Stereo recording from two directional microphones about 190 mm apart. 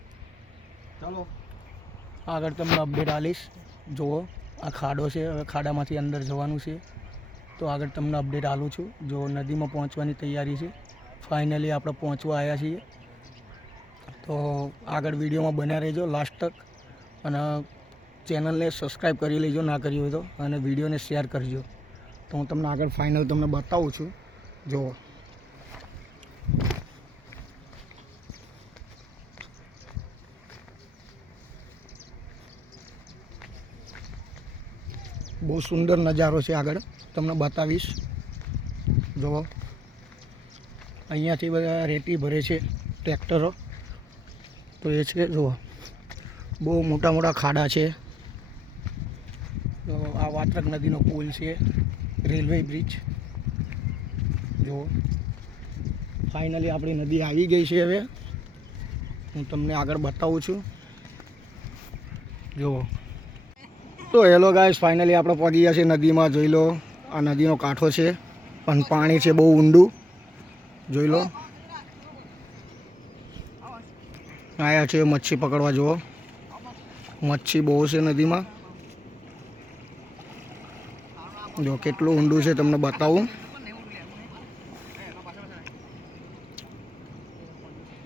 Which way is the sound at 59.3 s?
30° right (ahead or behind).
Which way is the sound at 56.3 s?
35° right (ahead or behind).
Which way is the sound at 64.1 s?
10° right (ahead or behind).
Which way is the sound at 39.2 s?
20° right (ahead or behind).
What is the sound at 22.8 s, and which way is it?
Speech, 55° right (ahead or behind).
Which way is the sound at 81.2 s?
15° right (ahead or behind).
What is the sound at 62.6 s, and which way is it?
Speech, 5° right (ahead or behind).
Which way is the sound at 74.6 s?
10° right (ahead or behind).